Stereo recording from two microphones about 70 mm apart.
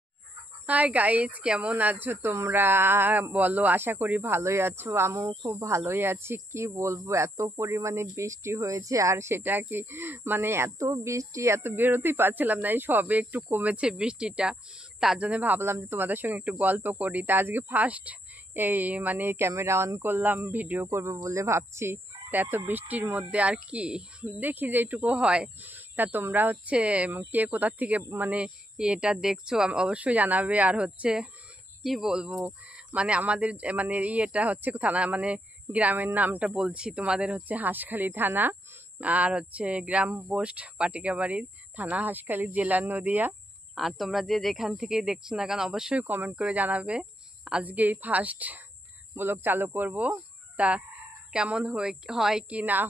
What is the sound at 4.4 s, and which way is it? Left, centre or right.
Speech, right.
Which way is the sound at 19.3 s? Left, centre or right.
Right.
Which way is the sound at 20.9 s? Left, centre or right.
Right.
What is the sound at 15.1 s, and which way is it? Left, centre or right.
Speech, centre.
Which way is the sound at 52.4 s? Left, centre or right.
Right.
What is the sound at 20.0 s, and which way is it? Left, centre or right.
Speech, right.